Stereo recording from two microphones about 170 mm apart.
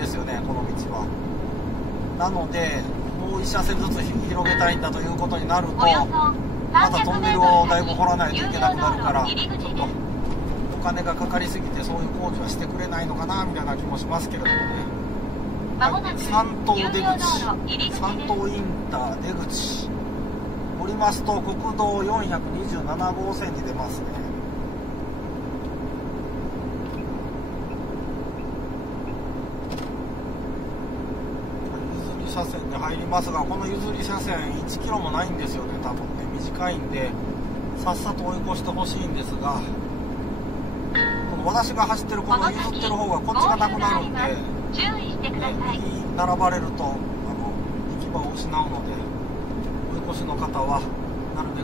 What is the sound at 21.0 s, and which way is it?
Speech, 25° left (ahead or behind).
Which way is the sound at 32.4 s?
20° left (ahead or behind).